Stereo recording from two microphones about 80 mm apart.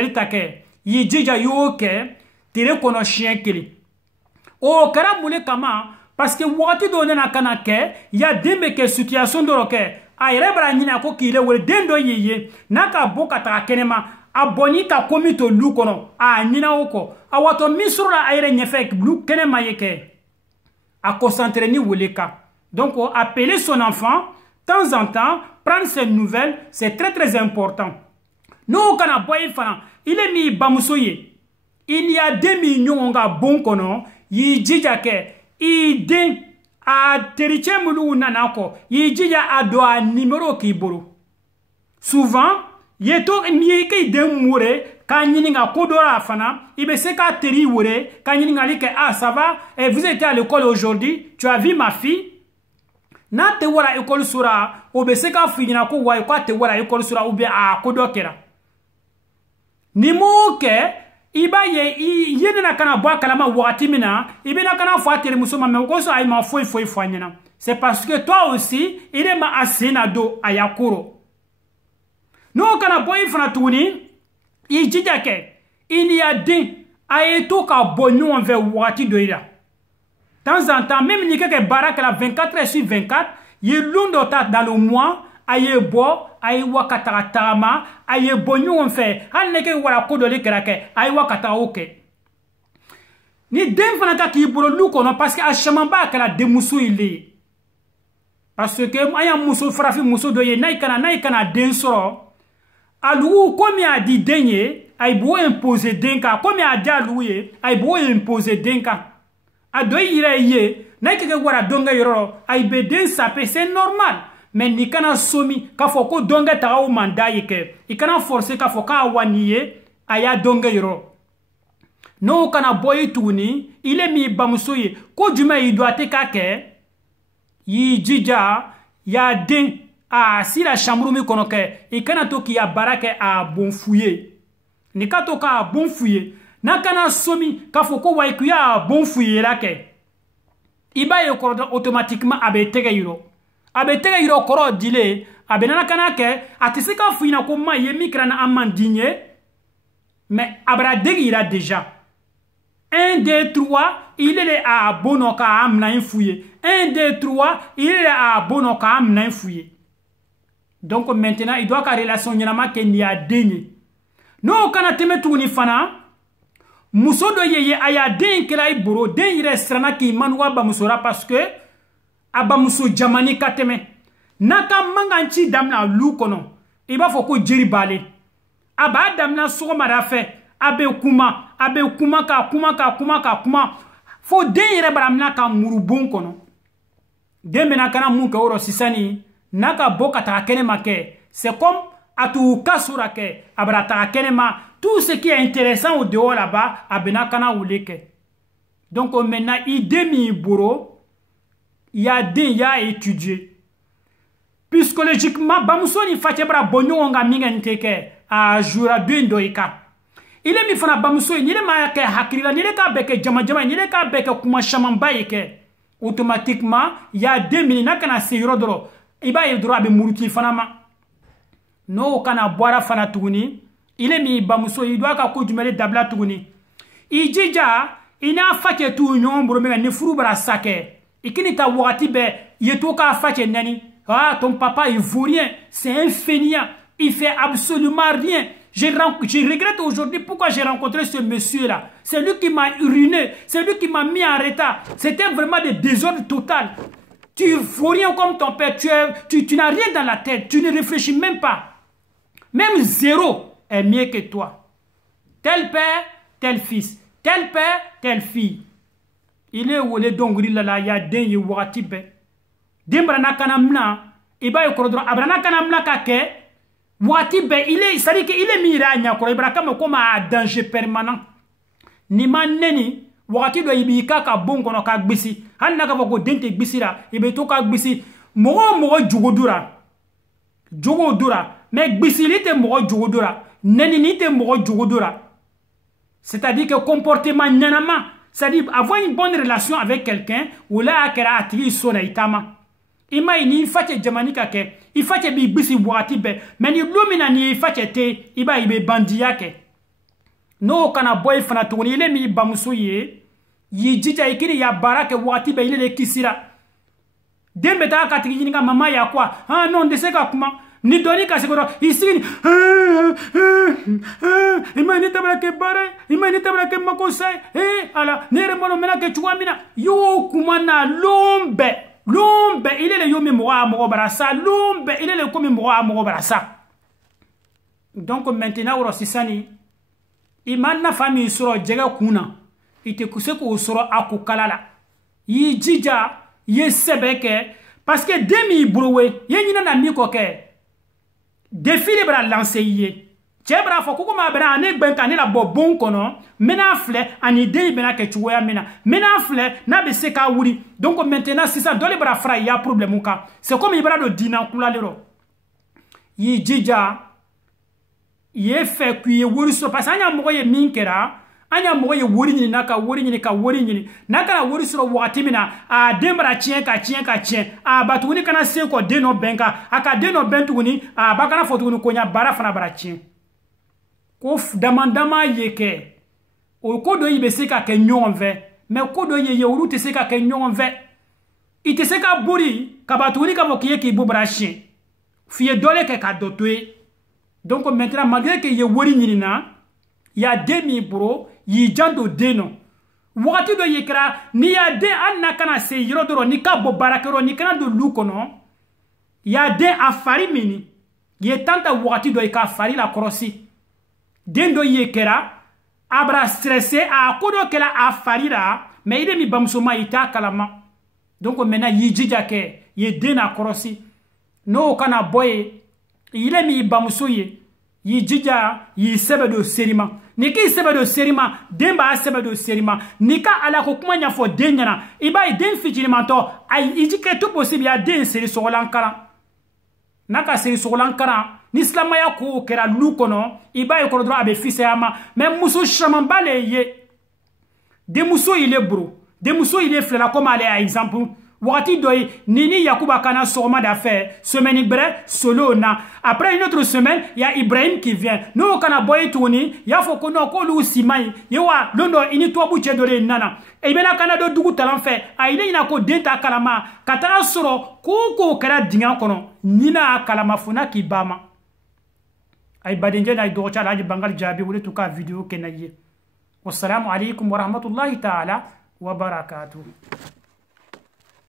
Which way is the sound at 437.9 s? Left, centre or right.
Left.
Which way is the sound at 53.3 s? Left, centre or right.
Left.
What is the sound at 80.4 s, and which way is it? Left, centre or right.
Speech, left.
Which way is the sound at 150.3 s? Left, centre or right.
Left.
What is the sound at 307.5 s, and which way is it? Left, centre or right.
Speech, left.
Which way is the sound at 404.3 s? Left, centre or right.
Centre.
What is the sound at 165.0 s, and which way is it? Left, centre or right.
Speech, centre.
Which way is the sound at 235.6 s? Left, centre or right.
Left.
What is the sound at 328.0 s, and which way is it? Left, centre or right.
Speech, left.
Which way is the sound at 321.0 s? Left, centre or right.
Centre.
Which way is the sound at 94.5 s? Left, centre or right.
Centre.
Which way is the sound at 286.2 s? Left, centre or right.
Left.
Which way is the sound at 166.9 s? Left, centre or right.
Left.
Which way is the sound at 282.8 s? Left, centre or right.
Left.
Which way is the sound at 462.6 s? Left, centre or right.
Left.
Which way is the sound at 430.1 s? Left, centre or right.
Left.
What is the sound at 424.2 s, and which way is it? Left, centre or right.
Speech, centre.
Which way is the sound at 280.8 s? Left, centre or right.
Left.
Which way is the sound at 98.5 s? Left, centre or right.
Left.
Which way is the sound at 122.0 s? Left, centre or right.
Centre.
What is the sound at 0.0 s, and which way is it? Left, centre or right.
Speech, centre.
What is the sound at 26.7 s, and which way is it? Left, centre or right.
Speech, left.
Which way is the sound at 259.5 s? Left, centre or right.
Left.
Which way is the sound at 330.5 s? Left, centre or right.
Left.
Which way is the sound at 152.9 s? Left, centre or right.
Centre.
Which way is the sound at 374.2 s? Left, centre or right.
Left.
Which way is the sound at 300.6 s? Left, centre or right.
Left.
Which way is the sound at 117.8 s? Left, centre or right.
Left.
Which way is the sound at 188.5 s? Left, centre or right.
Left.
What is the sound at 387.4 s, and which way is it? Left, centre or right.
Speech, left.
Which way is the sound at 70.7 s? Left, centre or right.
Centre.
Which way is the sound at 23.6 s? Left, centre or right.
Left.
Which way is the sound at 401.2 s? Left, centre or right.
Centre.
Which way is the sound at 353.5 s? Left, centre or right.
Left.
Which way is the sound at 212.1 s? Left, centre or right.
Centre.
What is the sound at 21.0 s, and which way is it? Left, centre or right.
Speech, left.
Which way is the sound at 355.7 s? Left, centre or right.
Left.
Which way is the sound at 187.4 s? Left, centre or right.
Left.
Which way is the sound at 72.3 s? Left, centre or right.
Centre.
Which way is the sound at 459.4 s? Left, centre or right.
Left.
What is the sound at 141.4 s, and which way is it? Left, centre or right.
A woman's voice, centre.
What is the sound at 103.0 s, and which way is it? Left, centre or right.
A woman's voice, left.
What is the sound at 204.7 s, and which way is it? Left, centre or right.
Speech, centre.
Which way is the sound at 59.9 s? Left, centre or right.
Left.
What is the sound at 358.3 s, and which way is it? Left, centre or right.
Speech, left.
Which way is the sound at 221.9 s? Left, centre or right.
Left.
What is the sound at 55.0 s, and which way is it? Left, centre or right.
Speech, left.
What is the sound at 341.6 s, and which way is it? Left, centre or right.
Speech, left.